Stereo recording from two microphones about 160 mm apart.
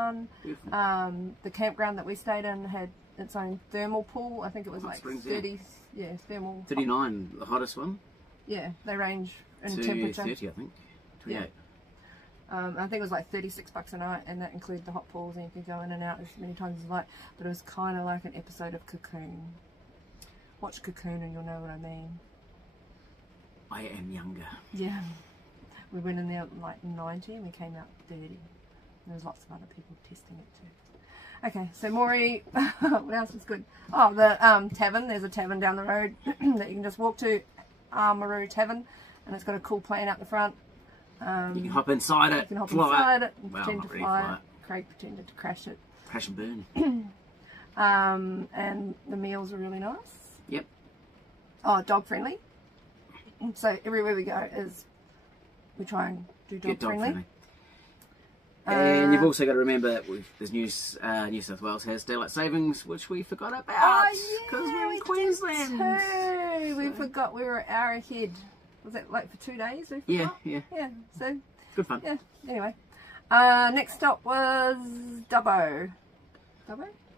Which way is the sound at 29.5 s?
20° right (ahead or behind).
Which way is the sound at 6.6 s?
10° left (ahead or behind).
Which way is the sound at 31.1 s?
20° right (ahead or behind).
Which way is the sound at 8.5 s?
15° right (ahead or behind).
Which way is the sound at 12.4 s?
20° right (ahead or behind).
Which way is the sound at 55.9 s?
20° right (ahead or behind).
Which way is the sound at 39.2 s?
20° right (ahead or behind).